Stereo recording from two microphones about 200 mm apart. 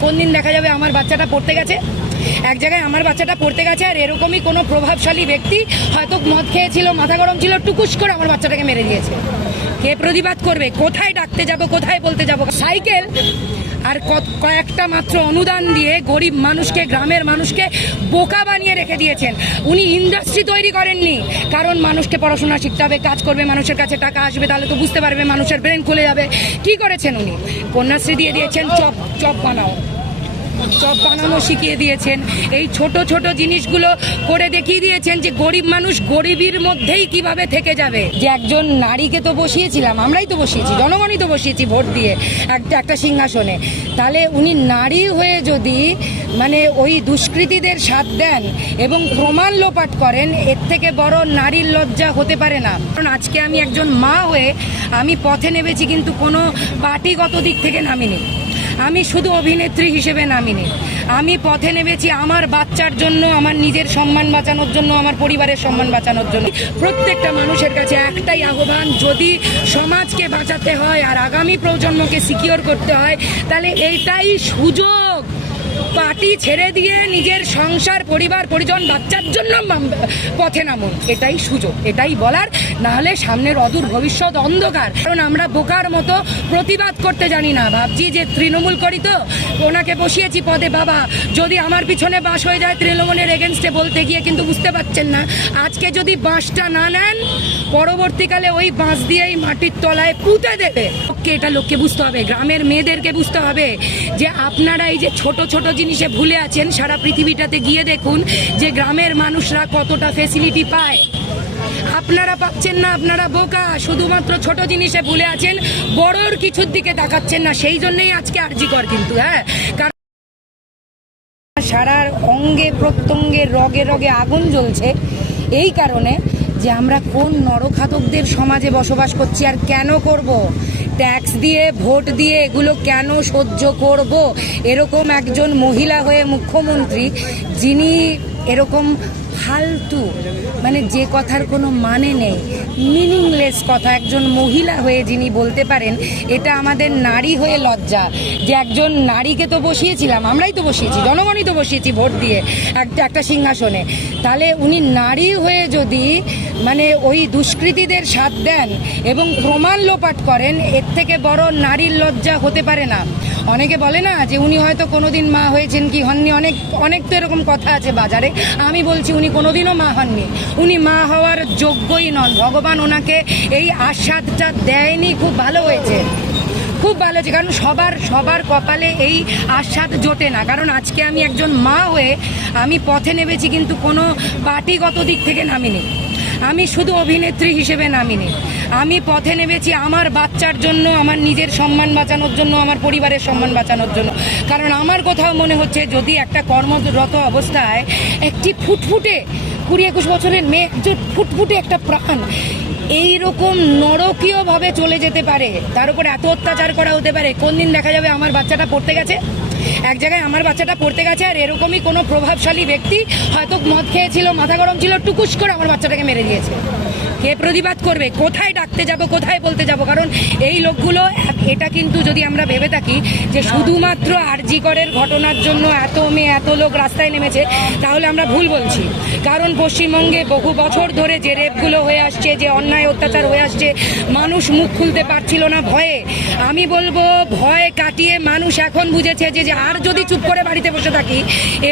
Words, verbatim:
কোন দিন দেখা যাবে আমার বাচ্চাটা পড়তে গেছে এক জায়গায় আমার বাচ্চাটা পড়তে গেছে আর এরকমই কোনো প্রভাবশালী ব্যক্তি হয়তো মদ খেয়েছিল, মাথা গরম ছিল, টুকুস করে আমার বাচ্চাটাকে মেরে দিয়েছে। কে প্রতিবাদ করবে? কোথায় ডাকতে যাব, কোথায় বলতে যাব? সাইকেল আর কয়েকটা মাত্র অনুদান দিয়ে গরিব মানুষকে, গ্রামের মানুষকে বোকা বানিয়ে রেখে দিয়েছেন। উনি ইন্ডাস্ট্রি তৈরি করেননি, কারণ মানুষকে পড়াশোনা শিখতে হবে, কাজ করবে, মানুষের কাছে টাকা আসবে, তাহলে তো বুঝতে পারবে, মানুষের ব্রেন খুলে যাবে। কি করেছেন উনি? কন্যাশ্রী দিয়ে দিয়েছেন, চপ চপ বানাও, চপ বানানো শিখিয়ে দিয়েছেন। এই ছোট ছোট জিনিসগুলো করে দেখিয়ে দিয়েছেন যে গরিব মানুষ গরিবের মধ্যেই কিভাবে থেকে যাবে। যে একজন নারীকে তো বসিয়েছিলাম, আমরাই তো বসিয়েছি, জনগণই তো বসিয়েছি ভোট দিয়ে একটা একটা সিংহাসনে। তাহলে উনি নারী হয়ে যদি মানে ওই দুষ্কৃতীদের সাথ দেন এবং প্রমাণ লোপাট করেন, এর থেকে বড় নারীর লজ্জা হতে পারে না। কারণ আজকে আমি একজন মা হয়ে আমি পথে নেমেছি, কিন্তু কোনো পার্টিগত দিক থেকে নামিনি, আমি শুধু অভিনেত্রী হিসেবে নামিনি। আমি পথে নেমেছি আমার বাচ্চার জন্য, আমার নিজের সম্মান বাঁচানোর জন্য, আমার পরিবারের সম্মান বাঁচানোর জন্য। প্রত্যেকটা মানুষের কাছে একটাই আহ্বান, যদি সমাজকে বাঁচাতে হয় আর আগামী প্রজন্মকে সিকিওর করতে হয়, তাহলে এইটাই সুযোগ। পার্টি ছেড়ে দিয়ে নিজের সংসার, পরিবার, পরিজন, বাচ্চার জন্য পথে নামুন, এটাই সুযোগ, এটাই বলার। নাহলে সামনের অদূর ভবিষ্যৎ অন্ধকার। কারণ আমরা বোকার মতো প্রতিবাদ করতে জানি না, ভাবছি যে তৃণমূল করি তো ওনাকে বসিয়েছি পদে, বাবা যদি আমার পিছনে বাস হয়ে যায় তৃণমূলের এগেনস্টে বলতে গিয়ে, কিন্তু বুঝতে পারছেন না আজকে যদি বাঁশটা না নেন, পরবর্তীকালে ওই বাঁশ দিয়েই মাটির তলায় পুঁতে দেবে। এটা লোককে বুঝতে হবে, গ্রামের মেয়েদেরকে বুঝতে হবে যে আপনারা এই যে ছোট ছোট জিনিসে ভুলে আছেন। সারা পৃথিবীটাতে গিয়ে দেখুন যে গ্রামের মানুষরা কতটা ফেসিলিটি পায়, আপনারা পাচ্ছেন না। আপনারা বোকা, শুধুমাত্র ছোট জিনিসে ভুলে আছেন, বড়র কিছুর দিকে তাকাচ্ছেন না। সেই জন্যই আজকে আরজিকর কিন্তু, হ্যাঁ, কারণ সারা অঙ্গে প্রত্যঙ্গে রগে রগে আগুন জ্বলছে এই কারণে যে আমরা কোন নরখাতকদের সমাজে বসবাস করছি আর কেন করব? ট্যাক্স দিয়ে, ভোট দিয়ে এগুলো কেন সহ্য করব? এরকম একজন মহিলা হয়ে মুখ্যমন্ত্রী, যিনি এরকম ফালতু, মানে যে কথার কোনো মানে নেই, মিনিংলেস কথা একজন মহিলা হয়ে যিনি বলতে পারেন, এটা আমাদের নারী হয়ে লজ্জা। যে একজন নারীকে তো বসিয়েছিলাম, আমরাই তো বসিয়েছি, জনগণই তো বসিয়েছি ভোট দিয়ে একটা একটা সিংহাসনে। তাহলে উনি নারী হয়ে যদি মানে ওই দুষ্কৃতীদের সাথ দেন এবং প্রমাণ লোপাট করেন, এর থেকে বড় নারীর লজ্জা হতে পারে না। অনেকে বলে না যে উনি হয়তো কোনোদিন মা হয়েছেন কি হননি, অনেক অনেক তো এরকম কথা আছে বাজারে। আমি বলছি উনি কোনোদিনও মা হননি, উনি মা হওয়ার যোগ্যই নন। ভগবান ওনাকে এই আস্বাদটা দেয়নি, খুব ভালো হয়েছে, খুব ভালো হয়েছে। কারণ সবার সবার কপালে এই আস্বাদ জোটে না। কারণ আজকে আমি একজন মা হয়ে আমি পথে নেমেছি, কিন্তু কোনো পার্টিগত দিক থেকে নামিনি, আমি শুধু অভিনেত্রী হিসেবে নামিনি। আমি পথে নেমেছি আমার বাচ্চার জন্য, আমার নিজের সম্মান বাঁচানোর জন্য, আমার পরিবারের সম্মান বাঁচানোর জন্য। কারণ আমার কোথাও মনে হচ্ছে যদি একটা কর্মরত অবস্থায় একটি ফুটফুটে কুড়ি একুশ বছরের মেয়ে, ফুটফুটে একটা প্রাণ এইরকম নরকীয়ভাবে চলে যেতে পারে, তার উপর এত অত্যাচার করা হতে পারে। কোন দিন দেখা যাবে আমার বাচ্চাটা পড়তে গেছে এক জায়গায়, আমার বাচ্চাটা পড়তে গেছে আর এরকমই কোনো প্রভাবশালী ব্যক্তি হয়তো মদ খেয়েছিল, মাথা গরম ছিল, টুকুস করে আমার বাচ্চাটাকে মেরে দিয়েছে। কে প্রতিবাদ করবে? কোথায় ডাকতে যাব, কোথায় বলতে যাব? কারণ এই লোকগুলো, এটা কিন্তু যদি আমরা ভেবে থাকি যে শুধুমাত্র আরজিকরের ঘটনার জন্য এত মেয়ে এত লোক রাস্তায় নেমেছে, তাহলে আমরা ভুল বলছি। কারণ পশ্চিমবঙ্গে বহু বছর ধরে যে রেপগুলো হয়ে আসছে, যে অন্যায় অত্যাচার হয়ে আসছে, মানুষ মুখ খুলতে পারছিল না ভয়ে। আমি বলবো ভয় কাটিয়ে মানুষ এখন বুঝেছে যে আর যদি চুপ করে বাড়িতে বসে থাকি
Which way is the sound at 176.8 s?
65° right (ahead or behind).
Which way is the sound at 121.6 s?
45° right (ahead or behind).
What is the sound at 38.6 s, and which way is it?
Speech, 55° right (ahead or behind).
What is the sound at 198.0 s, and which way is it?
Vehicle, 60° right (ahead or behind).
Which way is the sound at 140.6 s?
50° right (ahead or behind).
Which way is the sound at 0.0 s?
60° right (ahead or behind).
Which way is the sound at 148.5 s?
30° right (ahead or behind).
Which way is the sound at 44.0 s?
65° right (ahead or behind).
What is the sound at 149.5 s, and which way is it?
Speech, 65° right (ahead or behind).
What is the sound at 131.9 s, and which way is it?
Speech, 50° right (ahead or behind).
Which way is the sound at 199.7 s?
55° right (ahead or behind).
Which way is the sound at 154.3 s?
60° right (ahead or behind).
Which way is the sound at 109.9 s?
60° right (ahead or behind).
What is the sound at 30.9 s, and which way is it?
Speech, 55° right (ahead or behind).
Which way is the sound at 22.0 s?
50° right (ahead or behind).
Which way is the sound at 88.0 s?
60° right (ahead or behind).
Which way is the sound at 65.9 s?
60° right (ahead or behind).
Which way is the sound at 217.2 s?
60° right (ahead or behind).